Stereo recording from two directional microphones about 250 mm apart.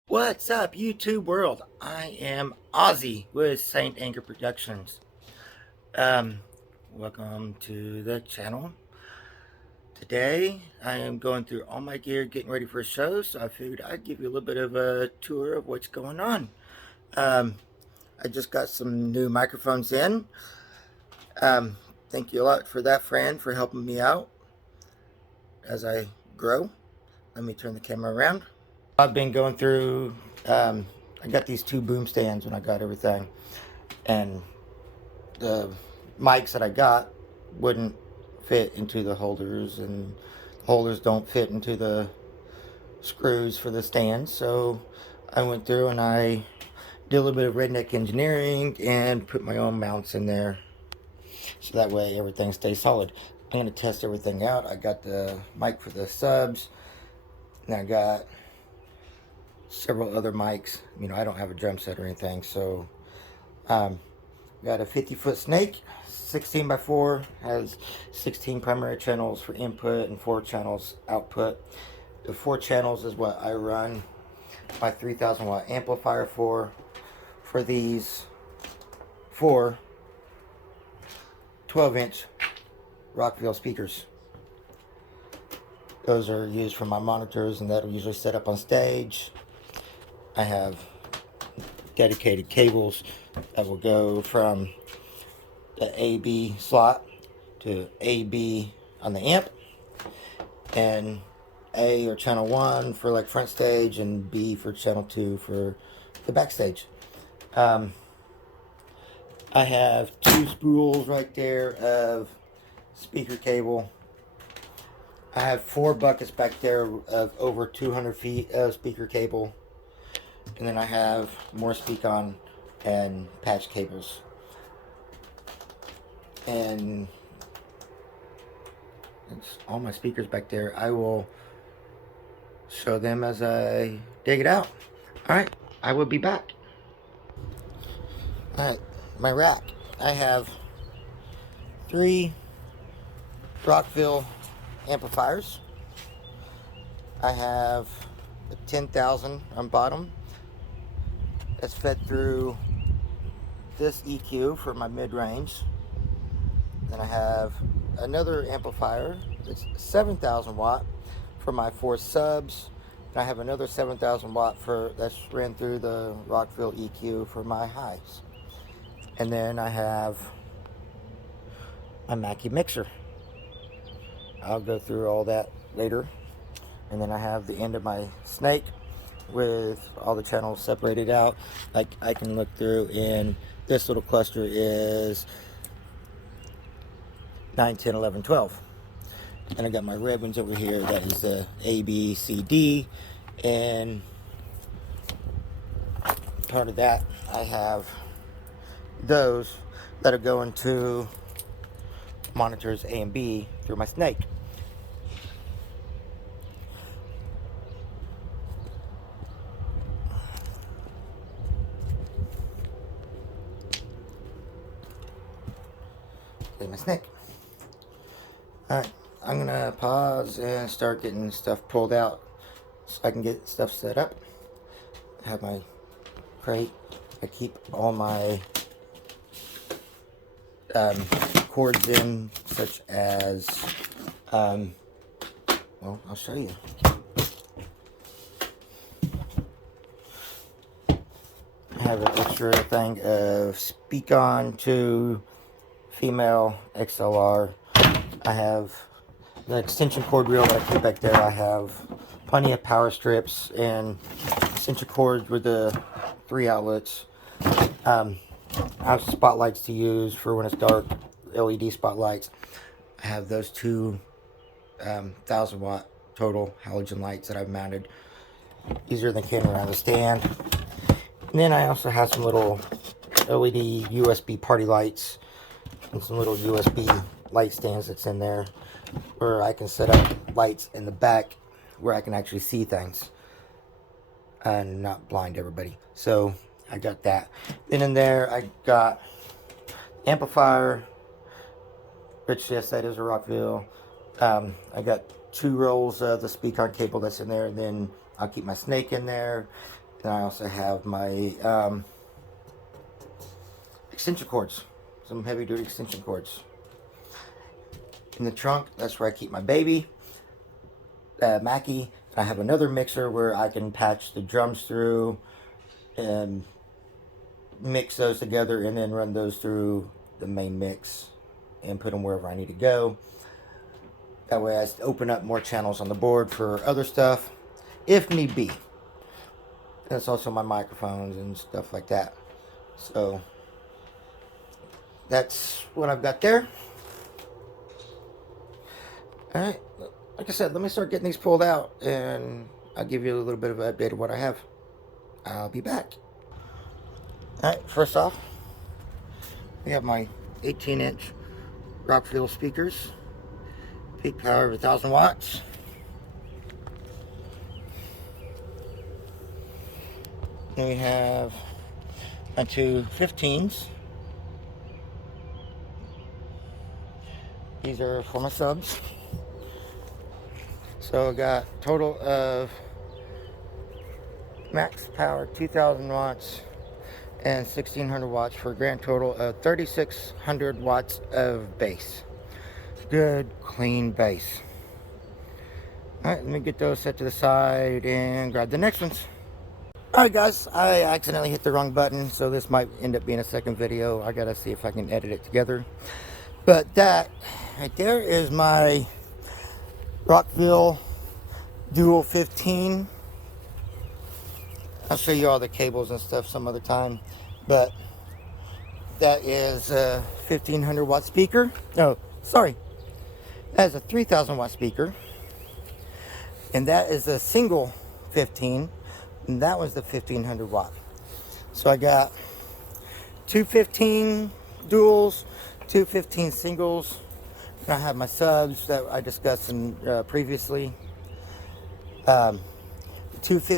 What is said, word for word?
What's up, YouTube world? I am Ozzy with Saint Anger Productions. Um, welcome to the channel. Today, I am going through all my gear, getting ready for a show, so I figured I'd give you a little bit of a tour of what's going on. Um, I just got some new microphones in. Um, thank you a lot for that, Fran, for helping me out as I grow. Let me turn the camera around. I've been going through, um, I got these two boom stands when I got everything, and the mics that I got wouldn't fit into the holders, and holders don't fit into the screws for the stands, so I went through and I did a little bit of redneck engineering and put my own mounts in there, so that way everything stays solid. I'm going to test everything out. I got the mic for the subs, and I got several other mics. You know, I don't have a drum set or anything, so um, got a fifty foot snake, sixteen by four, has sixteen primary channels for input and four channels output. The four channels is what I run my three thousand watt amplifier for. For these four twelve inch Rockville speakers. Those are used for my monitors, and that'll usually set up on stage. I have dedicated cables that will go from the A B slot to A B on the amp, and A or channel one for like front stage, and B for channel two for the backstage. Um, I have two spools right there of speaker cable. I have four buckets back there of over two hundred feet of speaker cable. And then I have more speak-on and patch cables. And it's all my speakers back there. I will show them as I dig it out. Alright, I will be back. Alright, my rack. I have three Rockville amplifiers. I have a ten thousand on bottom. That's fed through this E Q for my mid-range. Then I have another amplifier that's seven thousand watt for my four subs. And I have another seven thousand watt for that's ran through the Rockville E Q for my highs. And then I have my Mackie mixer. I'll go through all that later. And then I have the end of my snake with all the channels separated out. Like I can look through, and this little cluster is nine, ten, eleven, twelve. And I got my red ones over here. That is the A, B, C, D. And part of that, I have those that are going to monitors A and B through my snake. My snake. Alright, I'm gonna pause and start getting stuff pulled out so I can get stuff set up. I have my crate. I keep all my um, cords in, such as, um, well, I'll show you. I have a extra thing of Speak On two female X L R. I have the extension cord reel that I keep back there. I have plenty of power strips and extension cords with the three outlets. Um, I have spotlights to use for when it's dark, L E D spotlights. I have those two um, thousand watt total halogen lights that I've mounted. Easier than carrying around the stand. And then I also have some little L E D U S B party lights and some little U S B light stands that's in there, where I can set up lights in the back where I can actually see things and not blind everybody. So I got that. Then in there I got amplifier, which yes, that is a Rockville. Um, I got two rolls of the Speak On cable that's in there, and then I'll keep my snake in there. Then I also have my um, extension cords, some heavy duty extension cords. In the trunk, that's where I keep my baby, uh, Mackie. I have another mixer where I can patch the drums through and mix those together, and then run those through the main mix and put them wherever I need to go. That way I open up more channels on the board for other stuff, if need be. That's also my microphones and stuff like that. So that's what I've got there. Alright, like I said, let me start getting these pulled out, and I'll give you a little bit of an update of what I have. I'll be back. Alright, first off, we have my eighteen inch Rockville speakers. Peak power of a thousand watts. Then we have my two fifteens. These are for my subs. So I got a total of max power two thousand watts and sixteen hundred watts for a grand total of thirty-six hundred watts of bass. Good clean bass. Alright, let me get those set to the side and grab the next ones. Alright guys, I accidentally hit the wrong button, so this might end up being a second video. I gotta see if I can edit it together. But that right there is my Rockville Dual fifteen. I'll show you all the cables and stuff some other time. But that is a fifteen hundred watt speaker. No, sorry. That is a three thousand watt speaker. And that is a single fifteen. And that was the fifteen hundred watt. So I got two fifteen duals, two fifteen singles, and I have my subs that I discussed in, uh, previously. Um, two fifteen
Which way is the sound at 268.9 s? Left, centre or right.
Centre.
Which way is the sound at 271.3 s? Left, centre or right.
Centre.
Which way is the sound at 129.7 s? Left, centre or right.
Centre.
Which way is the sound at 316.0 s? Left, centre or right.
Left.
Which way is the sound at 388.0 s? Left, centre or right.
Centre.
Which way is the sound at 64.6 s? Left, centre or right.
Centre.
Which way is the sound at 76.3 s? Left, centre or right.
Centre.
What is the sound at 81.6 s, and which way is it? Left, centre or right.
A man's voice, centre.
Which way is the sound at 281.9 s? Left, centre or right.
Centre.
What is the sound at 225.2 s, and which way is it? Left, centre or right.
Speech, centre.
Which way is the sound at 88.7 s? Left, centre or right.
Centre.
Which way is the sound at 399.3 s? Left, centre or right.
Centre.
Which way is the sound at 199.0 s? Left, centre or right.
Centre.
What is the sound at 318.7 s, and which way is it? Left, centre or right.
Speech, centre.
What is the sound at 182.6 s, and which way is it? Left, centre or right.
Speech, centre.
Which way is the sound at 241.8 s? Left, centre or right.
Centre.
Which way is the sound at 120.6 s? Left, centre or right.
Left.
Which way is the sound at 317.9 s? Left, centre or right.
Left.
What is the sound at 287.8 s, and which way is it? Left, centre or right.
Speech, centre.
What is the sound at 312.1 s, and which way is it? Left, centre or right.
Speech, centre.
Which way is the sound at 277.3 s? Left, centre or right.
Centre.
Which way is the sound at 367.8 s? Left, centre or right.
Left.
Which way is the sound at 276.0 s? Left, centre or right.
Centre.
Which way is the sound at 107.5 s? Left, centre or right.
Centre.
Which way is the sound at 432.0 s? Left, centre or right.
Centre.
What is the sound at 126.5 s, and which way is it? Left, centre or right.
Speech, centre.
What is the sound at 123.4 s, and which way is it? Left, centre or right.
Speech, centre.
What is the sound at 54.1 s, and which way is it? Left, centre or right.
Speech, centre.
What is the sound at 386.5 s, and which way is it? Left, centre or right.
Speech, centre.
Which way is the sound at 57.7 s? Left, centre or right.
Centre.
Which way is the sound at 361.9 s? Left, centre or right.
Centre.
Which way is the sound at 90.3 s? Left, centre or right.
Left.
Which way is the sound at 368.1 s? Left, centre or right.
Centre.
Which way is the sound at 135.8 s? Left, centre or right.
Centre.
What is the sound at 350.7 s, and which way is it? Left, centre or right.
Speech, centre.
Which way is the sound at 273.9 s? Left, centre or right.
Centre.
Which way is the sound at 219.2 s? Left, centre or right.
Centre.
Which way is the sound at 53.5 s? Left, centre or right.
Left.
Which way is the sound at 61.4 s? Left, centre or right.
Centre.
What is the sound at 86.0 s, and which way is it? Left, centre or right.
Speech, centre.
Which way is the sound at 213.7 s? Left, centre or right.
Right.